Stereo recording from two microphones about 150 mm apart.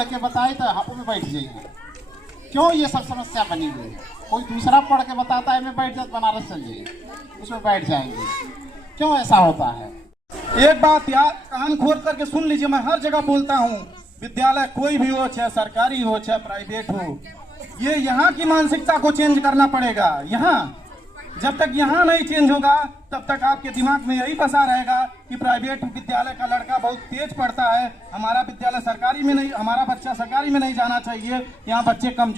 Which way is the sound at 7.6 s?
25° left (ahead or behind).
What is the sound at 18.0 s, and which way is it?
A man's voice, 15° right (ahead or behind).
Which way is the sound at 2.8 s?
20° left (ahead or behind).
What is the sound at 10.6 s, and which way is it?
A man's voice, 20° right (ahead or behind).